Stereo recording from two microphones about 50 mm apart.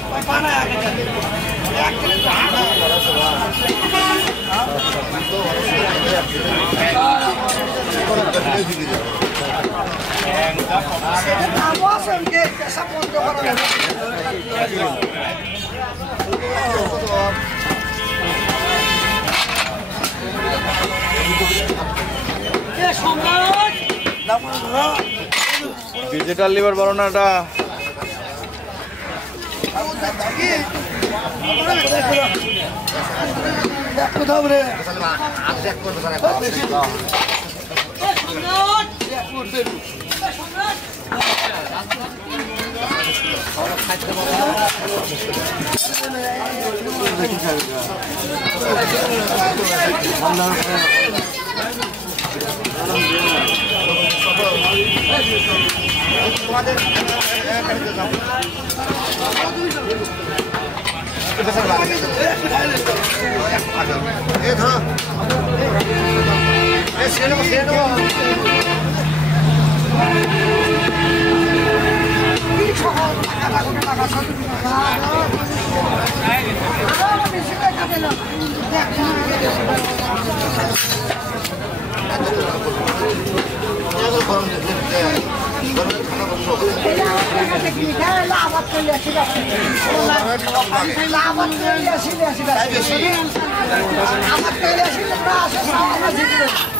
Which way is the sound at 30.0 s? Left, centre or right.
Centre.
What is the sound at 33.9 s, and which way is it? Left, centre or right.
Speech, left.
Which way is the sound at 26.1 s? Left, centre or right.
Centre.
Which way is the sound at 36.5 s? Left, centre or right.
Left.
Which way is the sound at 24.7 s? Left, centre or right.
Centre.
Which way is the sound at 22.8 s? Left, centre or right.
Left.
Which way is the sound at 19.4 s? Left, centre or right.
Centre.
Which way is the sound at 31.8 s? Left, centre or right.
Left.